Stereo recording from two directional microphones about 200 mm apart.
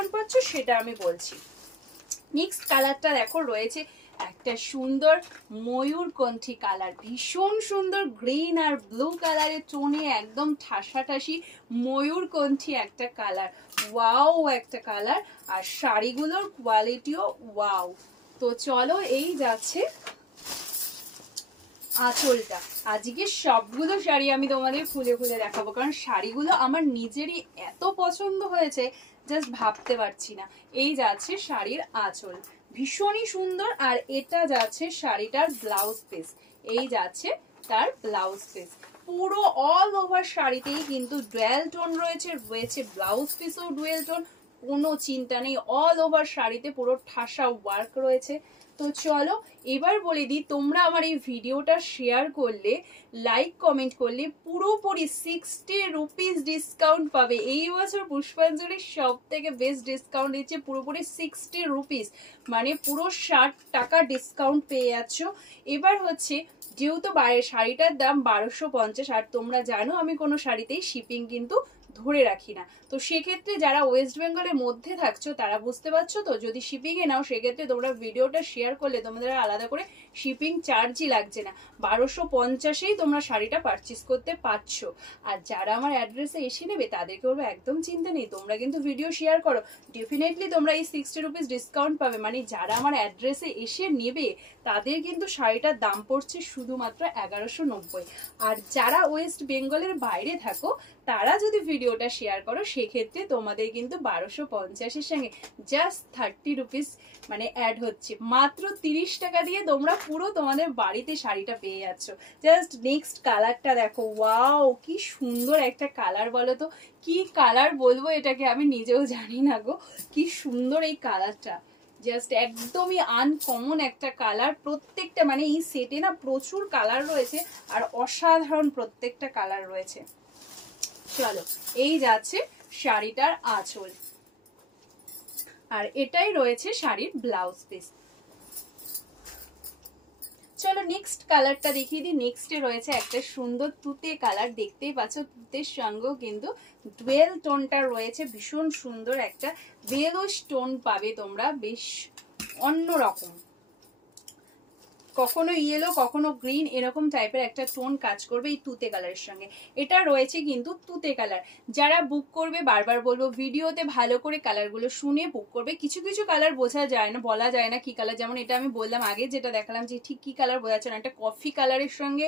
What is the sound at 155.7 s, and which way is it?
Speech, 20° right (ahead or behind).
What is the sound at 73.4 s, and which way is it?
Speech, 20° right (ahead or behind).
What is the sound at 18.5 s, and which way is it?
Speech, 20° right (ahead or behind).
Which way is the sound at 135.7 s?
20° right (ahead or behind).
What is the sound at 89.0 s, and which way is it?
A woman's voice, 20° right (ahead or behind).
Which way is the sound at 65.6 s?
20° right (ahead or behind).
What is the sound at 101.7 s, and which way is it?
Speech, 20° right (ahead or behind).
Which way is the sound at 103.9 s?
20° right (ahead or behind).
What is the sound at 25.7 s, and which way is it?
Speech, 20° right (ahead or behind).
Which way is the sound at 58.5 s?
20° right (ahead or behind).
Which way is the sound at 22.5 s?
15° right (ahead or behind).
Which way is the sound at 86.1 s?
20° right (ahead or behind).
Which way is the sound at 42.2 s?
20° right (ahead or behind).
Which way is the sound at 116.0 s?
20° right (ahead or behind).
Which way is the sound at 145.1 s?
20° right (ahead or behind).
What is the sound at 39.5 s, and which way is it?
Speech, 20° right (ahead or behind).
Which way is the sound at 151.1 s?
20° right (ahead or behind).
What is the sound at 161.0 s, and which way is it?
Speech, 20° right (ahead or behind).